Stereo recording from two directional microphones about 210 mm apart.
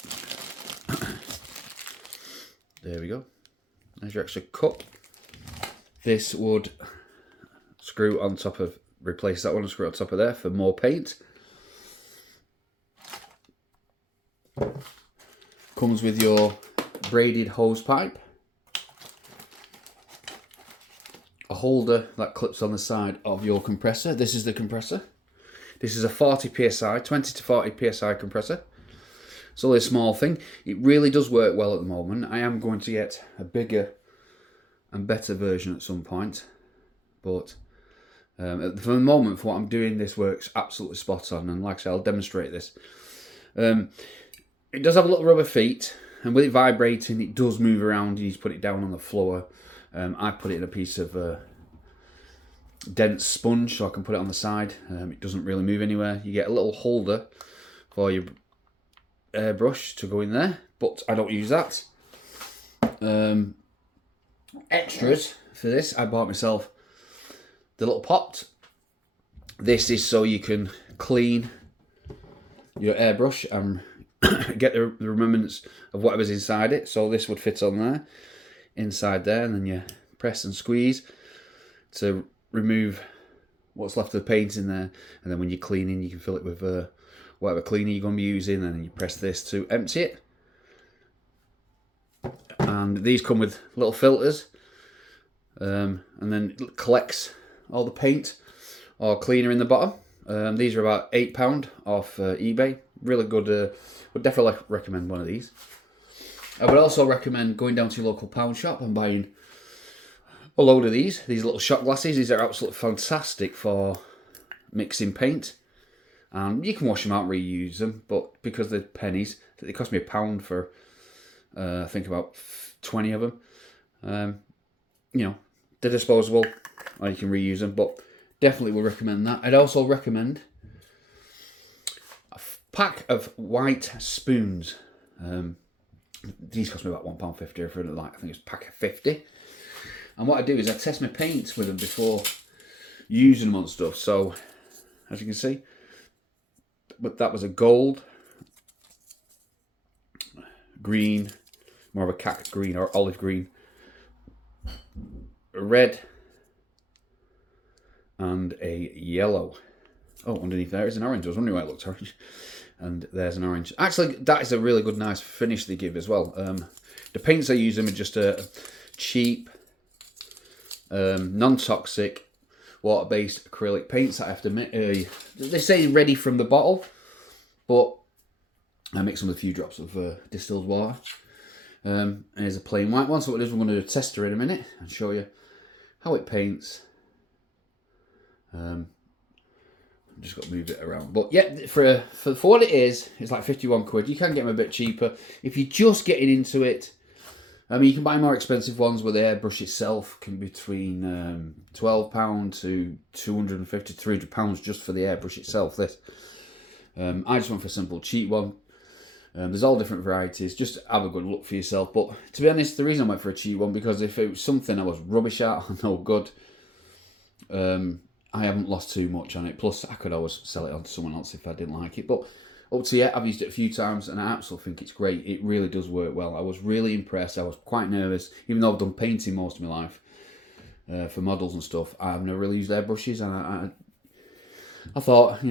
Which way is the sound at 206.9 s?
35° left (ahead or behind).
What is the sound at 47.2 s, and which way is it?
Speech, 15° left (ahead or behind).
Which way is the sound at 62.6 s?
45° left (ahead or behind).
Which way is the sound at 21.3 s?
25° left (ahead or behind).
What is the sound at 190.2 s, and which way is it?
Speech, 45° left (ahead or behind).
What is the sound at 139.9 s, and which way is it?
Speech, 50° left (ahead or behind).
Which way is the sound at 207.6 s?
20° left (ahead or behind).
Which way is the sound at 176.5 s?
20° left (ahead or behind).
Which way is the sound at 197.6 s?
20° left (ahead or behind).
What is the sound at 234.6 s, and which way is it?
Speech, 20° left (ahead or behind).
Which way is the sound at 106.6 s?
50° left (ahead or behind).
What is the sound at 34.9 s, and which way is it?
Speech, 10° left (ahead or behind).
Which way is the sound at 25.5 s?
5° left (ahead or behind).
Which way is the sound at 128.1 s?
25° left (ahead or behind).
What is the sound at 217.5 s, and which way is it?
Speech, 25° left (ahead or behind).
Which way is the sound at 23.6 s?
45° left (ahead or behind).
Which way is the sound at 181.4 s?
45° left (ahead or behind).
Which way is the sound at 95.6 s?
Centre (ahead or behind).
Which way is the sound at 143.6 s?
10° left (ahead or behind).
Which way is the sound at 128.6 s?
45° left (ahead or behind).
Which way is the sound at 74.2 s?
5° left (ahead or behind).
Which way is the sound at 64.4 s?
50° left (ahead or behind).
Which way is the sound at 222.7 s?
15° left (ahead or behind).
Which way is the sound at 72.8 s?
25° left (ahead or behind).